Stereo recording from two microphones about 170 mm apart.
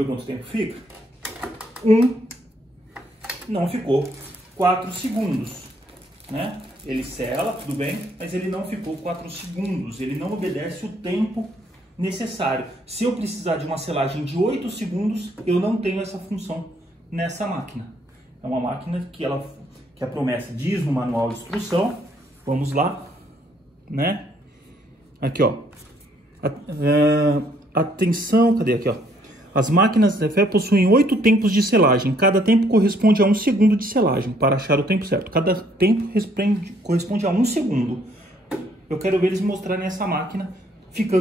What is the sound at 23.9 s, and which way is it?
Speech, 60° right (ahead or behind).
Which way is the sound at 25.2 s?
65° right (ahead or behind).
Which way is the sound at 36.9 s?
40° right (ahead or behind).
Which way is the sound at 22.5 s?
45° right (ahead or behind).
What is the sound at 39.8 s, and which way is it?
Speech, 60° right (ahead or behind).